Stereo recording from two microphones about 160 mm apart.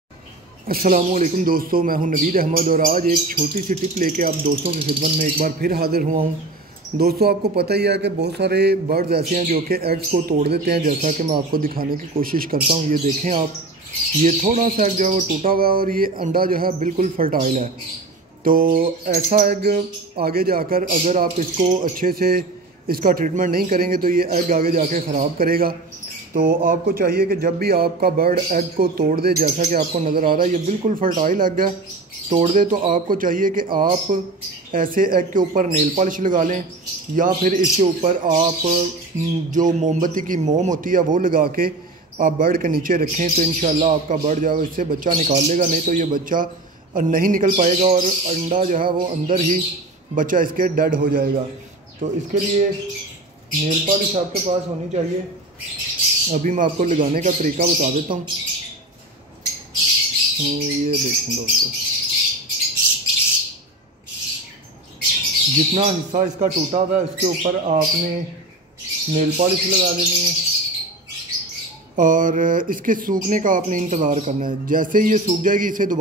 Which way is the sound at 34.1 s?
45° right (ahead or behind).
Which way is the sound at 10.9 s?
55° right (ahead or behind).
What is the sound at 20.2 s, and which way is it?
Speech, 65° right (ahead or behind).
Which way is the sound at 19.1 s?
55° right (ahead or behind).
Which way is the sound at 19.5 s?
70° right (ahead or behind).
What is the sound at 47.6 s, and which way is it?
Speech, 40° right (ahead or behind).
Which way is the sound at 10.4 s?
90° right.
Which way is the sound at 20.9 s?
40° right (ahead or behind).